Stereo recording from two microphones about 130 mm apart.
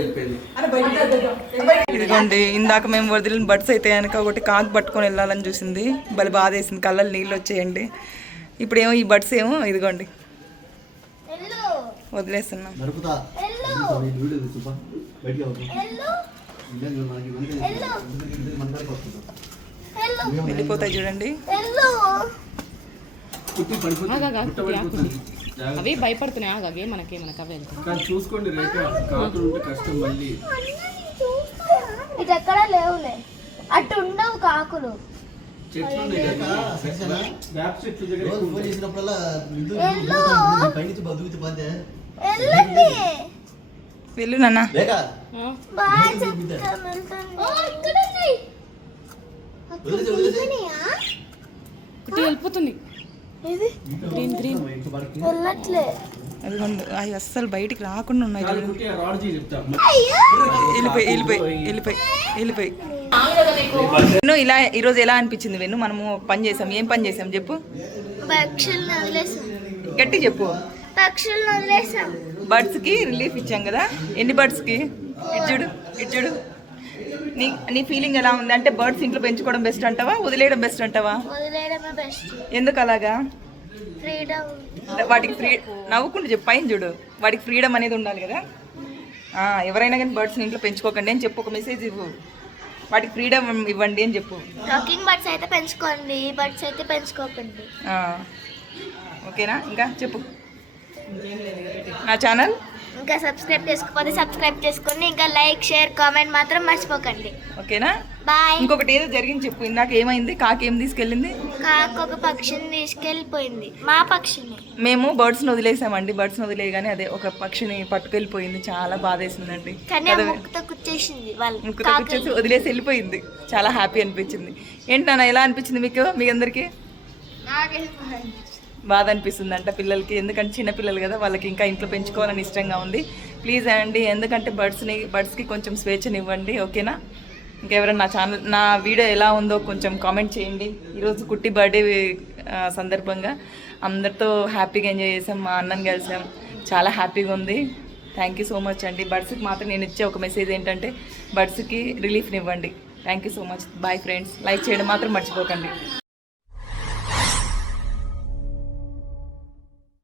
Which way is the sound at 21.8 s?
30° left (ahead or behind).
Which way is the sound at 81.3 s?
20° left (ahead or behind).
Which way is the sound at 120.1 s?
5° right (ahead or behind).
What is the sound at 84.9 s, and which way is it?
A woman's voice, centre (ahead or behind).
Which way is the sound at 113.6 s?
10° left (ahead or behind).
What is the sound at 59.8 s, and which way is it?
A child's voice, 25° left (ahead or behind).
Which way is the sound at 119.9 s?
20° left (ahead or behind).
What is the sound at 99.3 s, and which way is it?
A woman's voice, centre (ahead or behind).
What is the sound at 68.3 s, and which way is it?
A child's voice, 30° left (ahead or behind).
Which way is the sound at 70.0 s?
5° left (ahead or behind).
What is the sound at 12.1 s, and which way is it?
A woman's voice, 10° left (ahead or behind).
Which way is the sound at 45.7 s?
10° left (ahead or behind).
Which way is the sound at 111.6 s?
30° left (ahead or behind).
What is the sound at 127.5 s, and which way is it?
A child's voice, 30° left (ahead or behind).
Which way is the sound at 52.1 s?
90° left.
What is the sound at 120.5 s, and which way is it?
A woman's voice, 15° left (ahead or behind).